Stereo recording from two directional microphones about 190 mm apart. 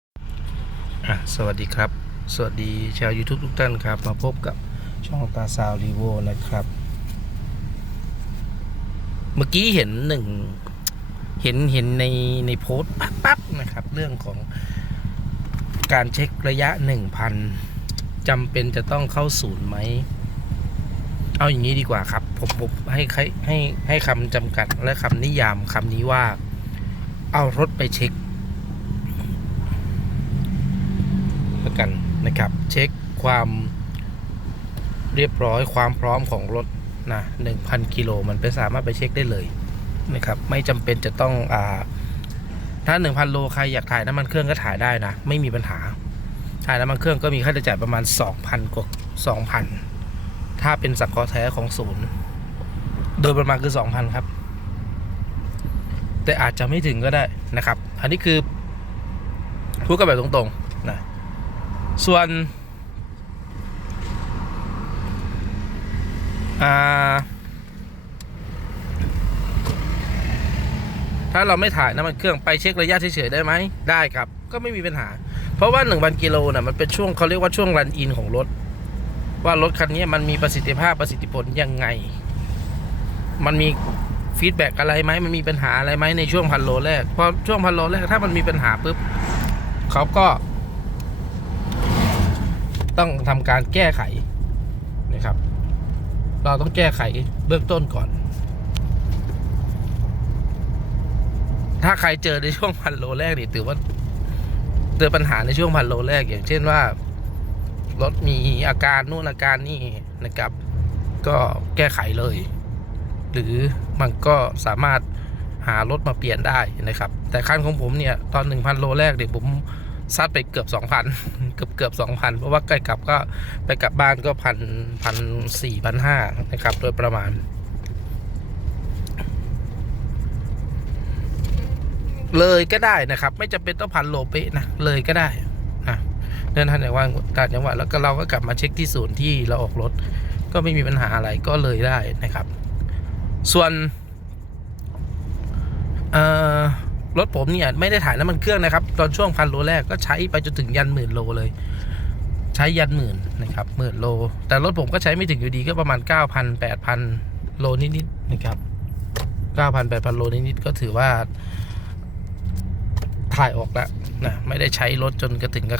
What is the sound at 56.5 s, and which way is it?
Speech, 5° left (ahead or behind).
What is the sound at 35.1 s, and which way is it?
Speech, 20° right (ahead or behind).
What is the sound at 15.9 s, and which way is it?
Speech, 15° right (ahead or behind).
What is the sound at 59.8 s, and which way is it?
Speech, 25° right (ahead or behind).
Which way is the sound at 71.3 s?
15° right (ahead or behind).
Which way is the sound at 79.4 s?
10° right (ahead or behind).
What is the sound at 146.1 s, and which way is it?
Speech, 10° right (ahead or behind).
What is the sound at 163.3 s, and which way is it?
Speech, centre (ahead or behind).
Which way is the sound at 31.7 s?
20° right (ahead or behind).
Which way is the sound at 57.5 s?
10° right (ahead or behind).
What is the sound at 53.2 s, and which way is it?
Speech, centre (ahead or behind).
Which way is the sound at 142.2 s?
10° right (ahead or behind).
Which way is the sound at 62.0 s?
5° left (ahead or behind).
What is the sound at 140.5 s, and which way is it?
Speech, 15° right (ahead or behind).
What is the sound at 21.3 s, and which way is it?
Speech, 25° right (ahead or behind).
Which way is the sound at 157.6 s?
Centre (ahead or behind).